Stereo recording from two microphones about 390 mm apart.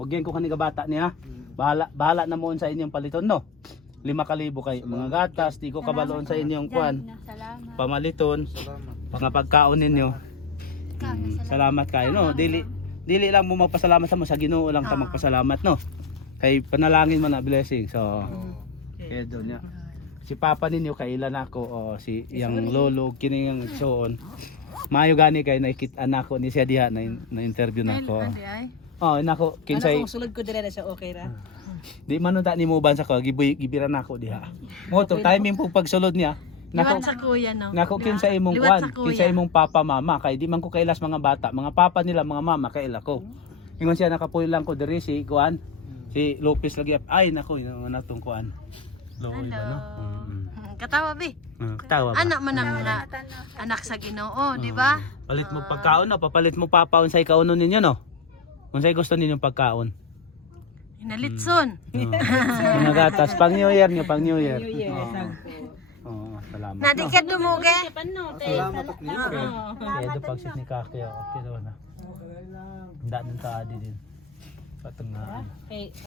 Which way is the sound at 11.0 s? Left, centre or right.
Centre.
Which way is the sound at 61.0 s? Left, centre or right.
Centre.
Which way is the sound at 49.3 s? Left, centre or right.
Centre.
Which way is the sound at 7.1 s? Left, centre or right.
Centre.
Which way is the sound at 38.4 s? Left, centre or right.
Centre.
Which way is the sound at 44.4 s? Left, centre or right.
Centre.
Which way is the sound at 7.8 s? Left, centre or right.
Centre.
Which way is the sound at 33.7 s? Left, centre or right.
Centre.